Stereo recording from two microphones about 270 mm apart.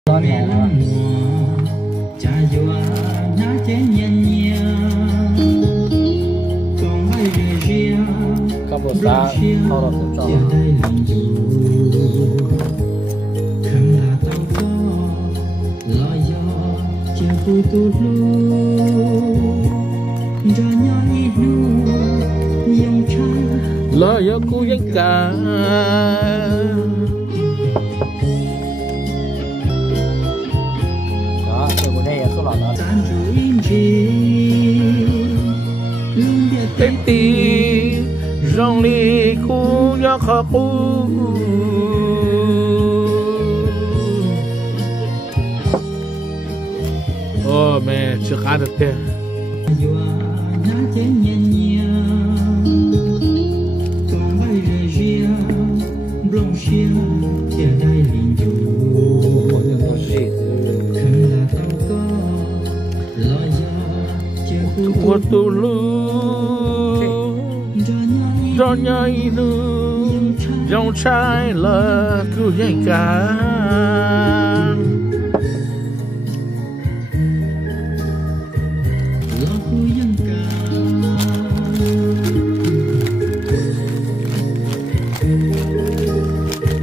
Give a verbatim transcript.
con nhỏ cha dùa na chế nhân nhia con bay về ria các bộ ta sau đó tự chọn khăn là tao có lo do cha tu tu lu ra nhau ít nu dòng trai lo do cô dân cả tết ti rong đi khu gió khó khu ô mẹ chưa khá được thế của tu lu cho nhai nu dòng trai là cứ vậy cả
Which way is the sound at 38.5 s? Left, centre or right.
Centre.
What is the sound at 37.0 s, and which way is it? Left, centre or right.
Music, left.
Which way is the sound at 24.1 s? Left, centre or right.
Left.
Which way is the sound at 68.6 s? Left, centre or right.
Centre.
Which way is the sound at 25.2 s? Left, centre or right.
Centre.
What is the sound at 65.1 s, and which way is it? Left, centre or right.
Music, centre.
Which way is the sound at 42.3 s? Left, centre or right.
Centre.